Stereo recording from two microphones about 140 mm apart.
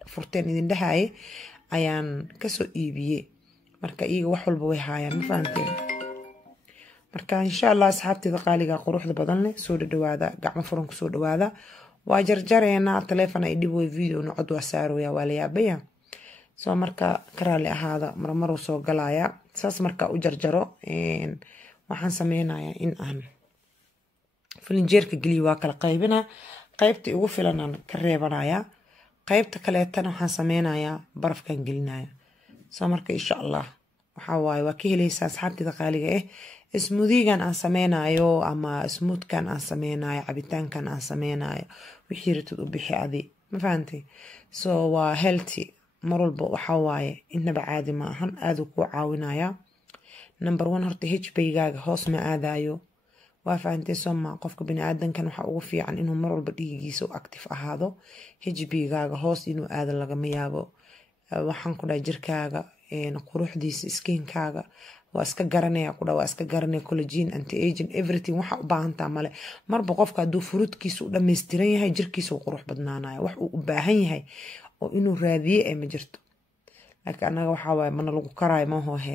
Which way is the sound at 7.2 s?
5° left (ahead or behind).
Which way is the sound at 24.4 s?
Centre (ahead or behind).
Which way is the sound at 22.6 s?
Centre (ahead or behind).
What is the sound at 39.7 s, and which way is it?
Speech, centre (ahead or behind).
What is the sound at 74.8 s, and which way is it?
Speech, 25° left (ahead or behind).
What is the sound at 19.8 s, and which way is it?
Speech, 10° left (ahead or behind).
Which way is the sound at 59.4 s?
Centre (ahead or behind).